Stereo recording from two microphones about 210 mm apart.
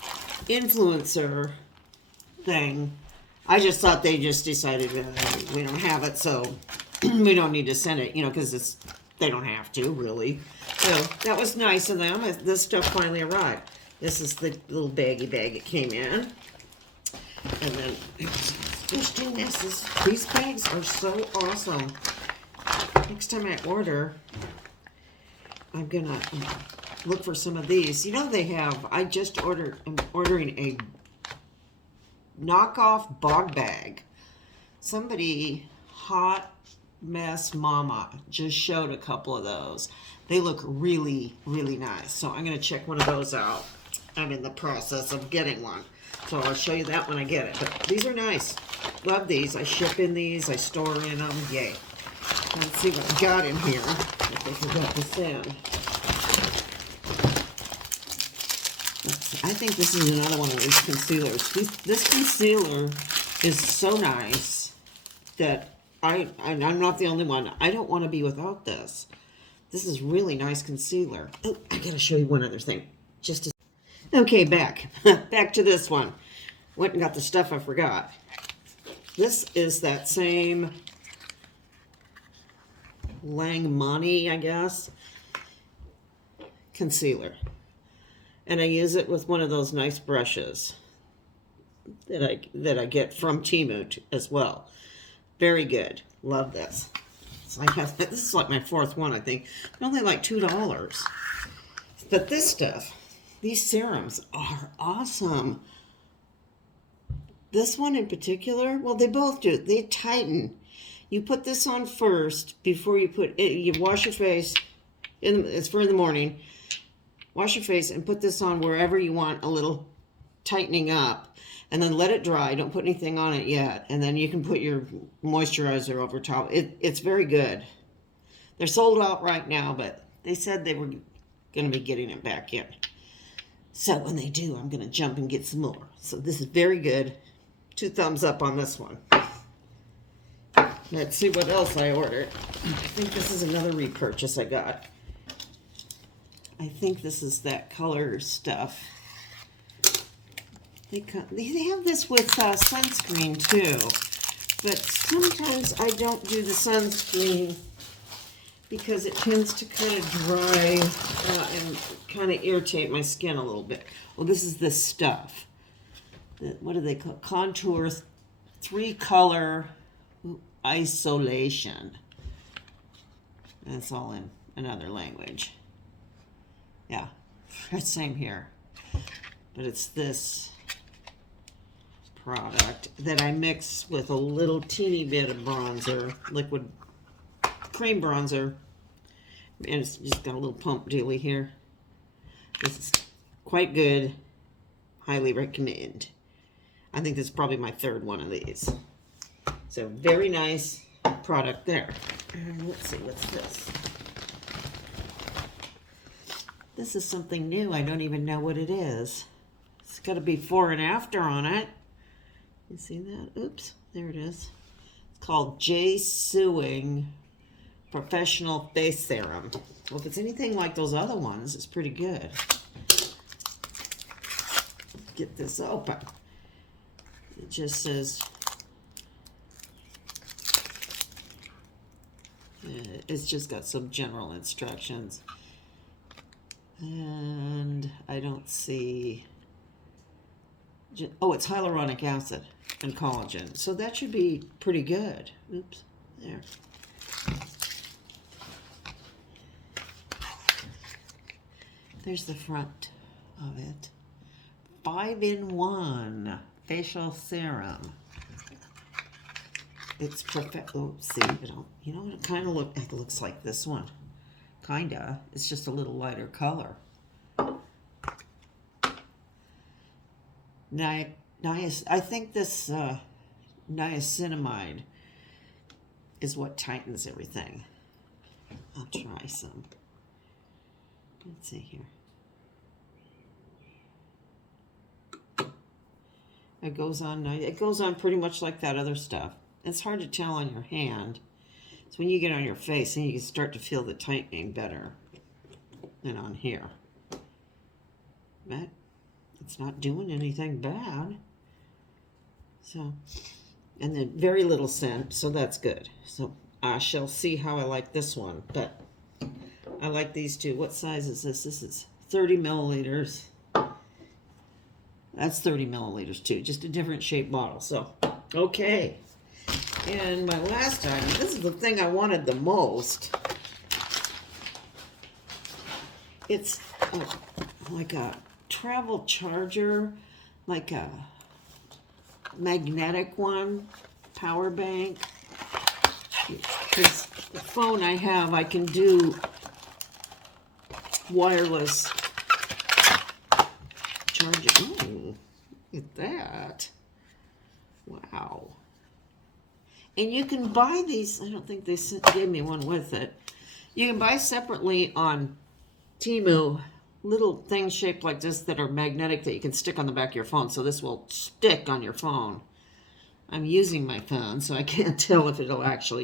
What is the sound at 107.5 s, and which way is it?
Speech, 35° left (ahead or behind).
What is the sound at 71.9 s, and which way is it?
Speech, 20° left (ahead or behind).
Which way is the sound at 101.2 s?
10° right (ahead or behind).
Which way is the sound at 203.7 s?
45° left (ahead or behind).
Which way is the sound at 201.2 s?
35° left (ahead or behind).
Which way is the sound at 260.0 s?
Centre (ahead or behind).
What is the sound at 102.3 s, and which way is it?
Speech, 40° left (ahead or behind).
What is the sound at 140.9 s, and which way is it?
Speech, 40° left (ahead or behind).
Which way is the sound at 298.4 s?
35° left (ahead or behind).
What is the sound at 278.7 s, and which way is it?
Speech, 35° left (ahead or behind).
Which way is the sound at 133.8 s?
35° left (ahead or behind).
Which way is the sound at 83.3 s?
35° left (ahead or behind).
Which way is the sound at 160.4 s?
20° left (ahead or behind).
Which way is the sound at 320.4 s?
40° left (ahead or behind).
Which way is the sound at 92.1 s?
30° left (ahead or behind).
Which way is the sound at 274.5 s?
40° left (ahead or behind).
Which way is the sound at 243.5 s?
35° left (ahead or behind).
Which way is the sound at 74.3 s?
30° left (ahead or behind).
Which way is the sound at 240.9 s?
35° left (ahead or behind).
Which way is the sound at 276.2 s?
35° left (ahead or behind).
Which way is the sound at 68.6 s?
35° left (ahead or behind).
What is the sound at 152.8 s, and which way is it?
Speech, 10° right (ahead or behind).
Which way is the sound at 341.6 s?
Centre (ahead or behind).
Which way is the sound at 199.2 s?
Centre (ahead or behind).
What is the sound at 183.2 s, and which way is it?
Speech, 35° left (ahead or behind).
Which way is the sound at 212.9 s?
35° left (ahead or behind).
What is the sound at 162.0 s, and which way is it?
Speech, 30° left (ahead or behind).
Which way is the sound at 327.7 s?
35° left (ahead or behind).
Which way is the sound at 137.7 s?
35° left (ahead or behind).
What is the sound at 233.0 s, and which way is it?
Speech, 40° left (ahead or behind).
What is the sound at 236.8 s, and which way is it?
Speech, 35° left (ahead or behind).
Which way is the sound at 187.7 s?
35° left (ahead or behind).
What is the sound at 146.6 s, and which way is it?
Speech, 35° left (ahead or behind).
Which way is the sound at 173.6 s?
35° left (ahead or behind).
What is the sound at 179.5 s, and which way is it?
Speech, 35° left (ahead or behind).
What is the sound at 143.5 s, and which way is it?
Speech, 35° left (ahead or behind).